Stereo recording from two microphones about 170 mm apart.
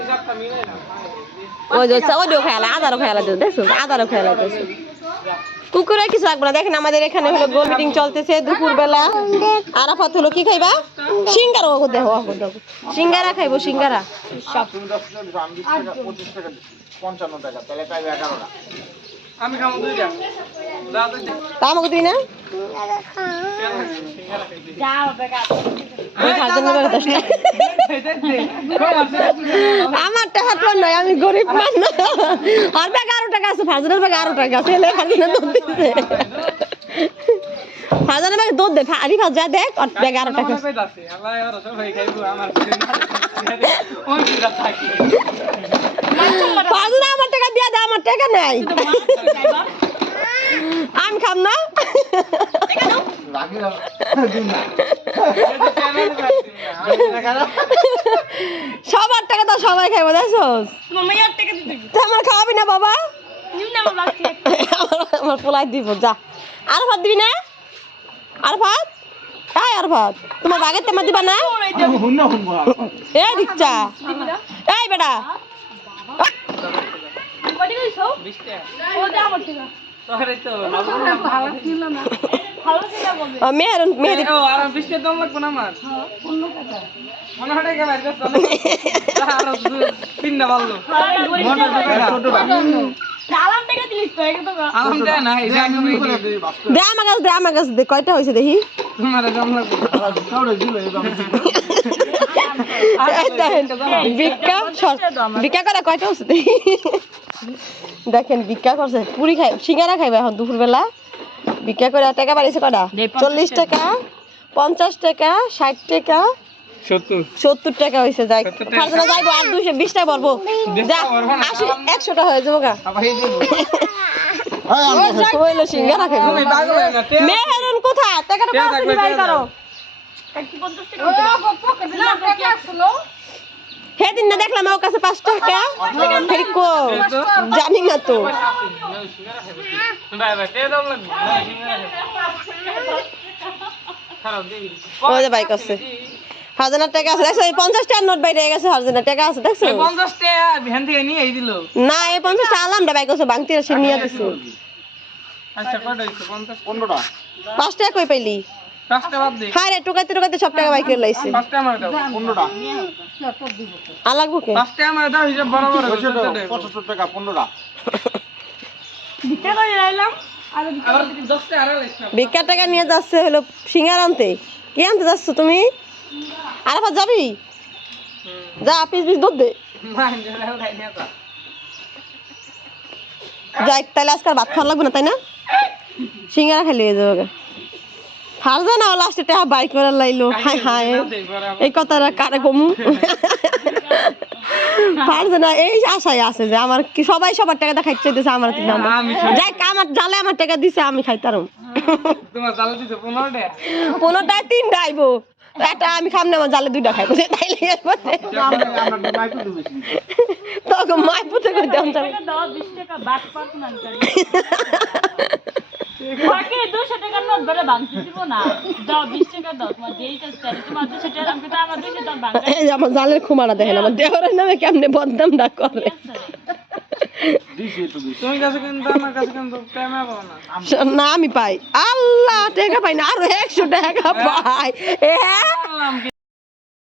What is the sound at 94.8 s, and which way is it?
A woman's voice, centre (ahead or behind).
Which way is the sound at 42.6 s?
10° left (ahead or behind).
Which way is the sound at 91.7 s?
Centre (ahead or behind).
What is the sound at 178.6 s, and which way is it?
A woman's voice, 5° left (ahead or behind).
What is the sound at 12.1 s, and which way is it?
Speech, 15° right (ahead or behind).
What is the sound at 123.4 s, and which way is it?
Speech, centre (ahead or behind).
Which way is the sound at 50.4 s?
15° left (ahead or behind).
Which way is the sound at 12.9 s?
5° right (ahead or behind).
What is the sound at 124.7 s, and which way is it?
A woman's voice, 20° right (ahead or behind).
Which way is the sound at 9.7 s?
30° left (ahead or behind).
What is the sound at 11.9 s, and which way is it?
A woman's voice, centre (ahead or behind).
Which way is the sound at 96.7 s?
10° left (ahead or behind).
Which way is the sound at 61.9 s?
20° left (ahead or behind).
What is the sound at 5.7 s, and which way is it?
A woman's voice, 5° right (ahead or behind).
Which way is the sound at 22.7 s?
15° left (ahead or behind).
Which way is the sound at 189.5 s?
10° left (ahead or behind).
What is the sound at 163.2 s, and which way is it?
A woman's voice, 15° left (ahead or behind).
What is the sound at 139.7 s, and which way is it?
Speech, 5° left (ahead or behind).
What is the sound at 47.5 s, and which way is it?
Speech, 5° right (ahead or behind).